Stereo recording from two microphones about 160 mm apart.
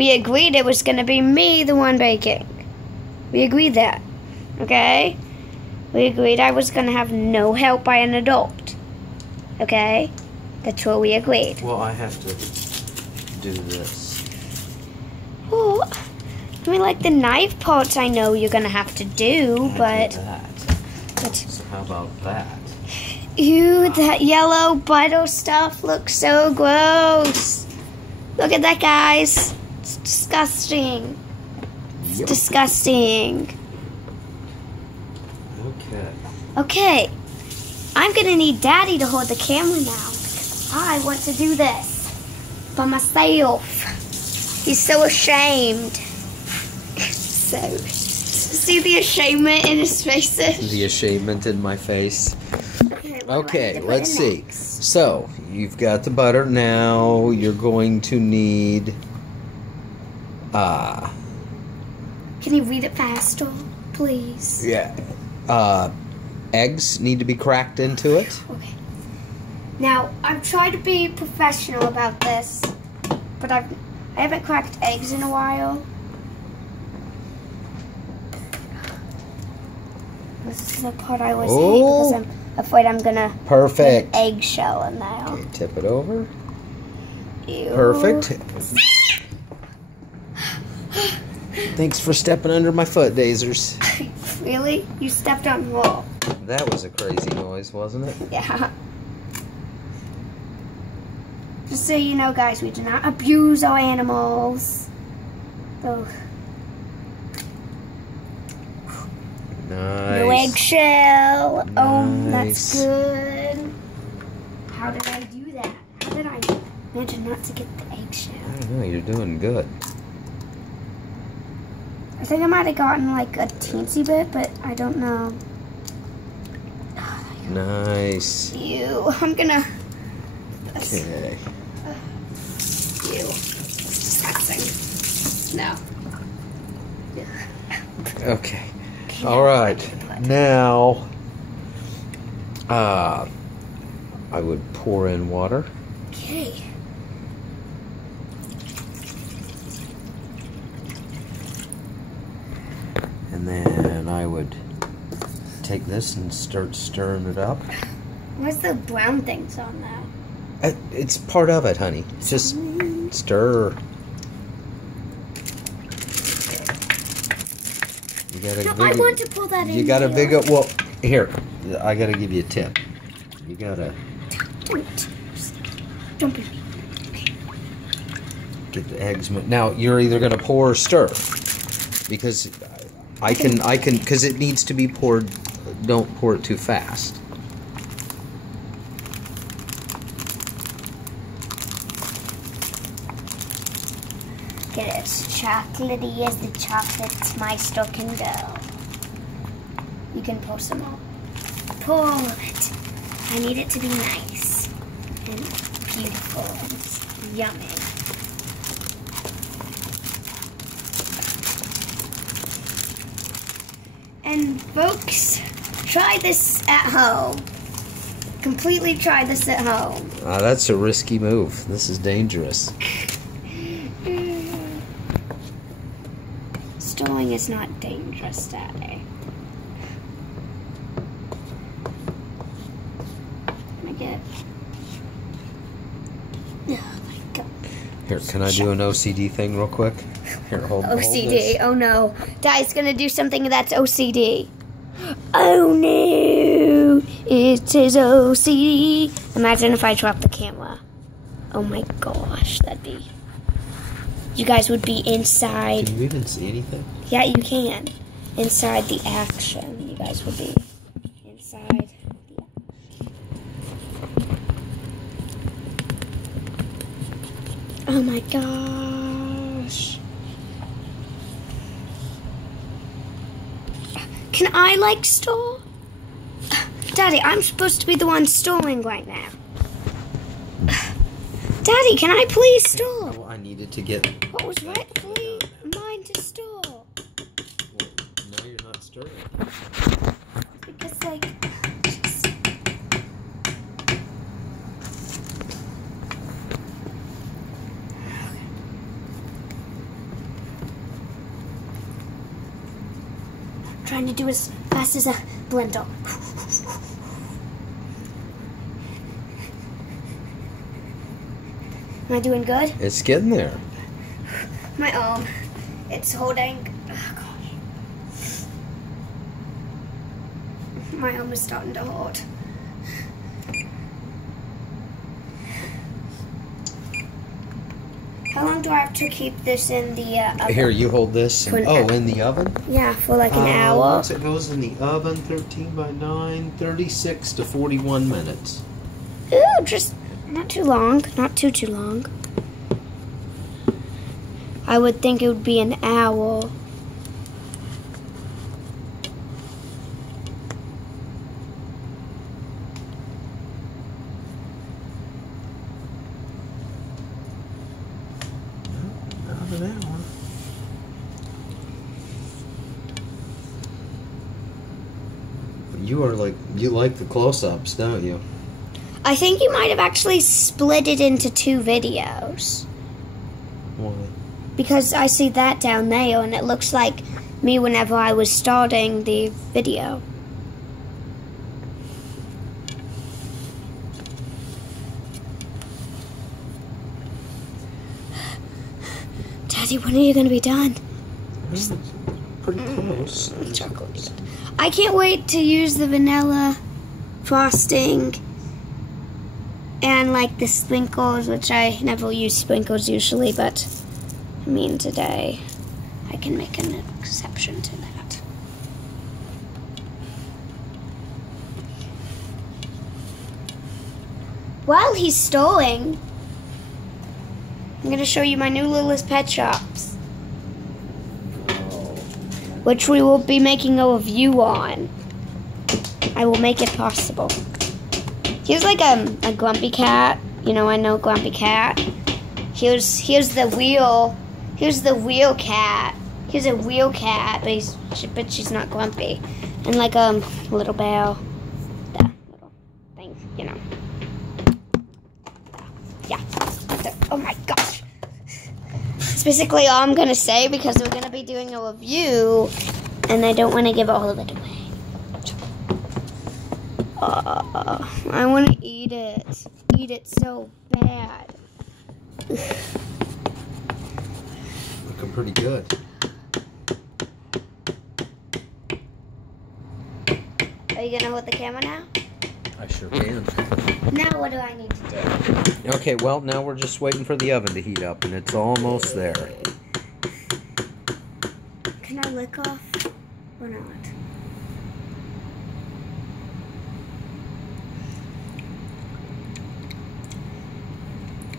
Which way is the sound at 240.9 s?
60° right (ahead or behind).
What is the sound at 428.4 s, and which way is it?
A woman's voice, 5° left (ahead or behind).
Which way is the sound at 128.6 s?
35° right (ahead or behind).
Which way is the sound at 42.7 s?
20° right (ahead or behind).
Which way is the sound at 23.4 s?
20° left (ahead or behind).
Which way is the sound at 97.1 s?
15° left (ahead or behind).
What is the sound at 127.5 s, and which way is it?
Speech, 20° left (ahead or behind).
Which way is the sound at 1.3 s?
25° left (ahead or behind).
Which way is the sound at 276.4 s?
25° left (ahead or behind).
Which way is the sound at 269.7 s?
25° left (ahead or behind).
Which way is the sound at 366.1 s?
35° left (ahead or behind).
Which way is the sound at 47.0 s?
Centre (ahead or behind).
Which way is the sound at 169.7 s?
20° left (ahead or behind).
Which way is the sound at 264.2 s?
45° right (ahead or behind).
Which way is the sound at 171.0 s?
Centre (ahead or behind).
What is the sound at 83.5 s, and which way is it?
Speech, 20° left (ahead or behind).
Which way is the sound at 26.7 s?
5° left (ahead or behind).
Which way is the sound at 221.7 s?
30° left (ahead or behind).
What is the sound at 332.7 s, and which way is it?
Speech, 65° right (ahead or behind).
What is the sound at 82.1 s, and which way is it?
A woman's voice, 25° right (ahead or behind).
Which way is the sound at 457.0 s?
10° left (ahead or behind).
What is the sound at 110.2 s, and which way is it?
Speech, 45° right (ahead or behind).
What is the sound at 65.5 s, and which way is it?
Speech, 25° left (ahead or behind).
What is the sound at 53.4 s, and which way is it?
Speech, 25° left (ahead or behind).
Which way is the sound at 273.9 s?
20° left (ahead or behind).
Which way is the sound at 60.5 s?
30° left (ahead or behind).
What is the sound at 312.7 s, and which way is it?
Speech, 15° left (ahead or behind).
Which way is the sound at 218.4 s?
20° right (ahead or behind).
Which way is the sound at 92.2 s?
20° left (ahead or behind).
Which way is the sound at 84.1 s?
25° right (ahead or behind).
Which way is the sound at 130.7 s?
25° left (ahead or behind).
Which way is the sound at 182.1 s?
25° left (ahead or behind).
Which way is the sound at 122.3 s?
20° right (ahead or behind).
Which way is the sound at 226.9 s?
40° right (ahead or behind).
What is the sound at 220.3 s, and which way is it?
Speech, 5° left (ahead or behind).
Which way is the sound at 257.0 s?
10° left (ahead or behind).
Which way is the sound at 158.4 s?
45° right (ahead or behind).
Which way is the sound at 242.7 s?
5° right (ahead or behind).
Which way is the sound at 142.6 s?
15° left (ahead or behind).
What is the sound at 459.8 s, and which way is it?
Speech, 20° left (ahead or behind).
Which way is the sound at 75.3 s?
25° right (ahead or behind).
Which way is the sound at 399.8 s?
Centre (ahead or behind).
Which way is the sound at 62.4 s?
35° right (ahead or behind).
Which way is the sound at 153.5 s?
25° right (ahead or behind).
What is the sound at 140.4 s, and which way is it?
Speech, 15° left (ahead or behind).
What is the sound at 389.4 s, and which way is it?
A woman's voice, 5° left (ahead or behind).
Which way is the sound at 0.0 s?
5° left (ahead or behind).